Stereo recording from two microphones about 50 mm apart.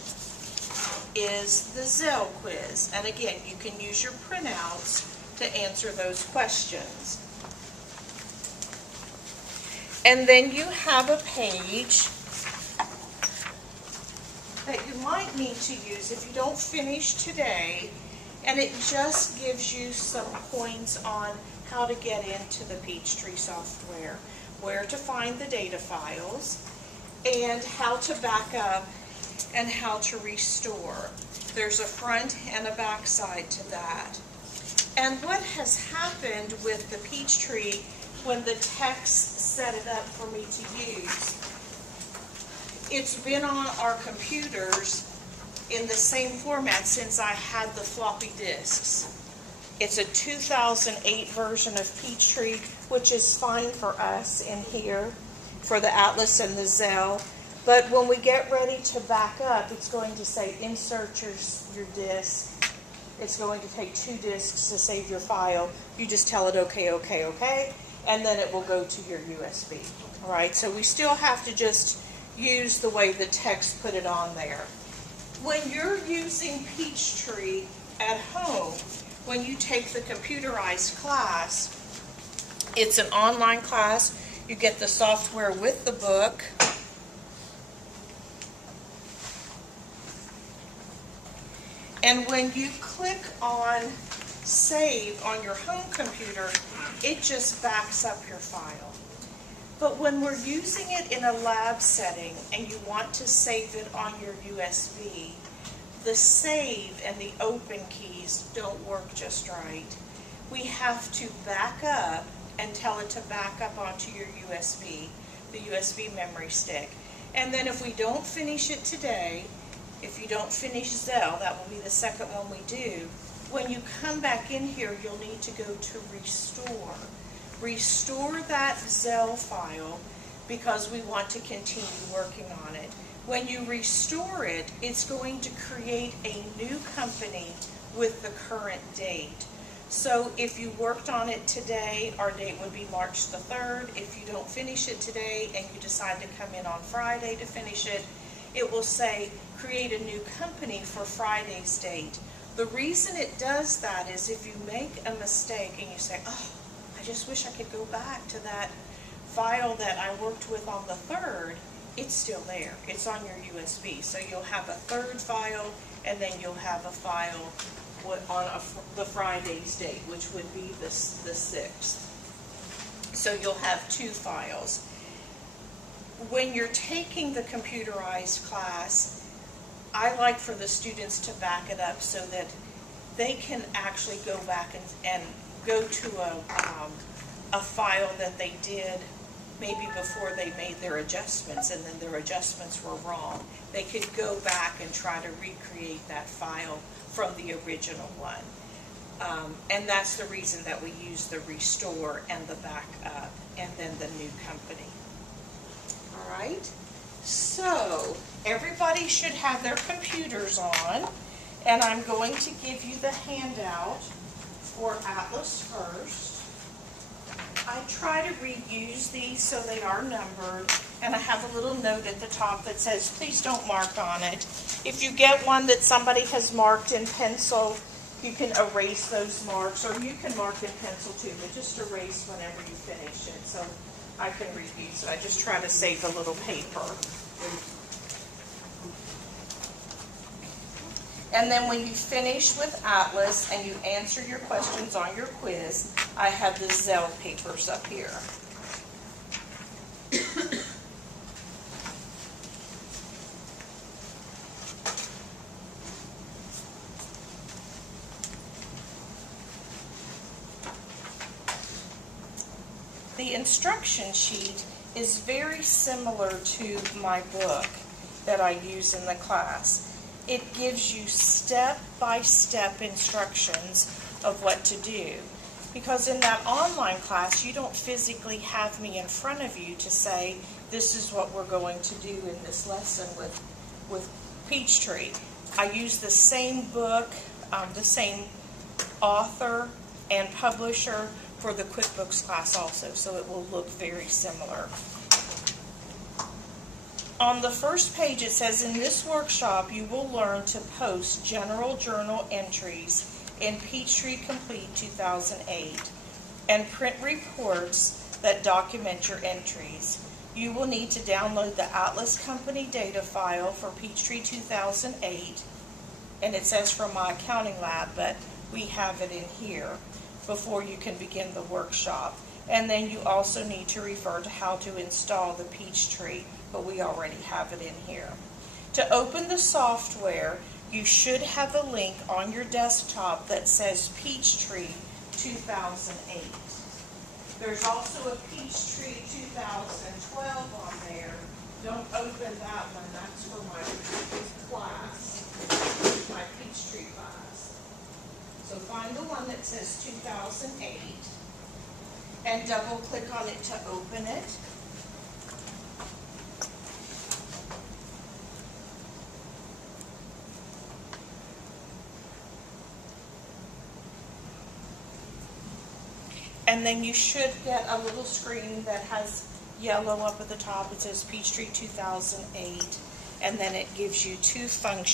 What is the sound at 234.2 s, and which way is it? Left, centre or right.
Speech, left.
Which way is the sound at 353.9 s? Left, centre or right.
Centre.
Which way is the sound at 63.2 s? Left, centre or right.
Left.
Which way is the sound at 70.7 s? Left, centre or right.
Left.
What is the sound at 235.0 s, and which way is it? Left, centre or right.
A woman's voice, left.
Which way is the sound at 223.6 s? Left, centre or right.
Centre.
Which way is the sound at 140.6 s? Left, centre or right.
Centre.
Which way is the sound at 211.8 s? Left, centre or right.
Right.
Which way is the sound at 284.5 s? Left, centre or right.
Right.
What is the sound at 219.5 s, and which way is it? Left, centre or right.
A woman's voice, right.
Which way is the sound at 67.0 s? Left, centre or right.
Left.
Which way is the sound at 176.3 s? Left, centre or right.
Left.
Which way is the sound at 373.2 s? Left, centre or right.
Right.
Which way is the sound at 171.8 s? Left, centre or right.
Left.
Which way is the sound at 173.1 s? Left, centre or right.
Centre.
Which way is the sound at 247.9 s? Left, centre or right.
Right.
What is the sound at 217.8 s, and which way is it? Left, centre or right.
A woman's voice, right.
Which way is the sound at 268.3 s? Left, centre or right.
Right.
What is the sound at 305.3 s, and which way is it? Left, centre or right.
A woman's voice, right.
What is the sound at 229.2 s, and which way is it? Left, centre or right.
A woman's voice, left.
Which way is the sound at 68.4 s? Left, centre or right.
Left.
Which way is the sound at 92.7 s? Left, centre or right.
Centre.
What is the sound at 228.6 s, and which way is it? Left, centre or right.
A woman's voice, left.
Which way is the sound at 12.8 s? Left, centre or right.
Right.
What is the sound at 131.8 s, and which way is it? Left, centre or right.
Speech, left.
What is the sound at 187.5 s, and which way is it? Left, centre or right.
Speech, left.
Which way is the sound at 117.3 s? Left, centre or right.
Centre.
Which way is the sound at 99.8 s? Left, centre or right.
Left.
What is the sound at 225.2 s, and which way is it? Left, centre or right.
Speech, centre.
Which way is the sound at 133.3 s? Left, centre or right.
Centre.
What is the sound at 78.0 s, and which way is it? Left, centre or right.
A woman's voice, centre.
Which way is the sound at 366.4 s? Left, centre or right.
Right.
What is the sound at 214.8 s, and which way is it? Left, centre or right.
A woman's voice, right.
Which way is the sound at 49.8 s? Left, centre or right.
Centre.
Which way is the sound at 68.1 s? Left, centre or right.
Left.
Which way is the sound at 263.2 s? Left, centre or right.
Right.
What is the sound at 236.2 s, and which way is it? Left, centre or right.
Speech, left.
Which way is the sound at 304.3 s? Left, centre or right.
Right.